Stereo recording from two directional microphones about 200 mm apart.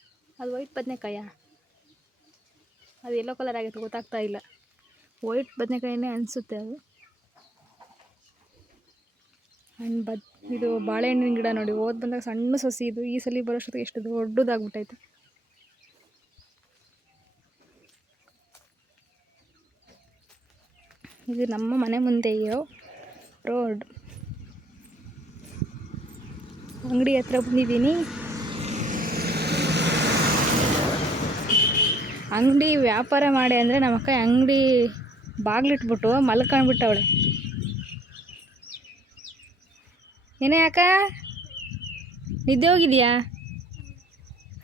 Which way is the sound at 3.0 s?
5° right (ahead or behind).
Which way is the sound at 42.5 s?
30° right (ahead or behind).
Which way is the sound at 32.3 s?
15° right (ahead or behind).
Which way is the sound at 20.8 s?
Centre (ahead or behind).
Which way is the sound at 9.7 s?
10° right (ahead or behind).